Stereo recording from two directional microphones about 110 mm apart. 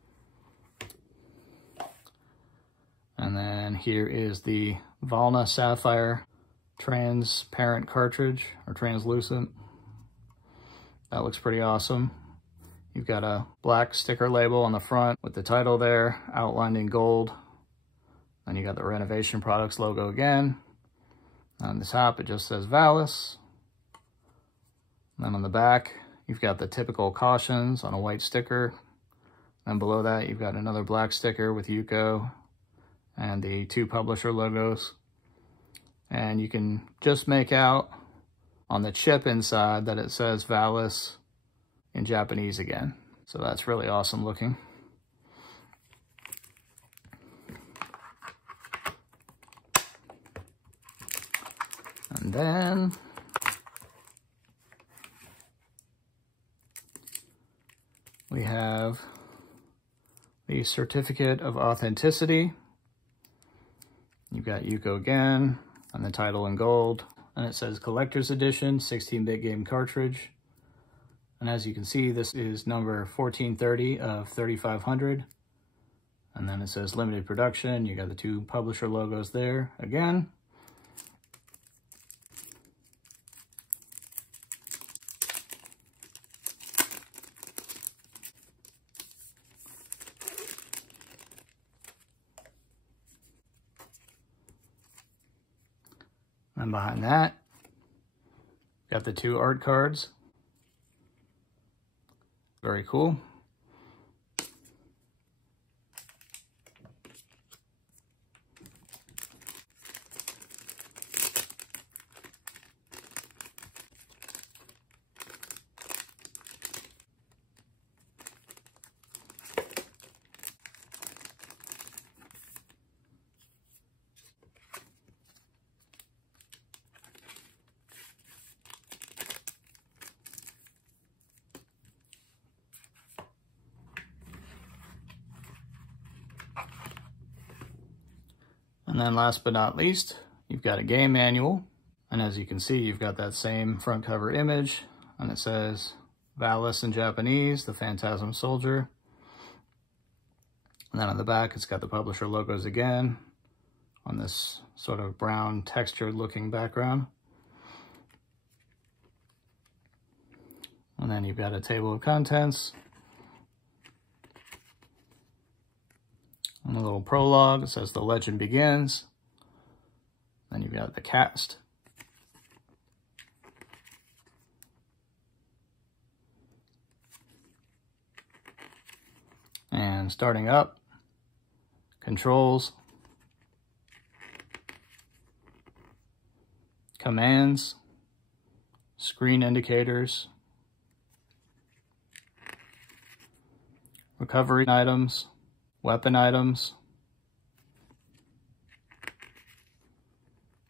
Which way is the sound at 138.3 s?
45° left (ahead or behind).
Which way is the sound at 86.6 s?
10° left (ahead or behind).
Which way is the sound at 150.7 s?
40° left (ahead or behind).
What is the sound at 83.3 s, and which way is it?
Crumpling, 15° left (ahead or behind).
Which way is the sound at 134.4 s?
10° left (ahead or behind).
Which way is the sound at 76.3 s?
40° left (ahead or behind).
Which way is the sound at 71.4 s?
35° left (ahead or behind).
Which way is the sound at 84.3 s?
15° left (ahead or behind).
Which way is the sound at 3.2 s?
45° left (ahead or behind).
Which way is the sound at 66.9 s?
40° left (ahead or behind).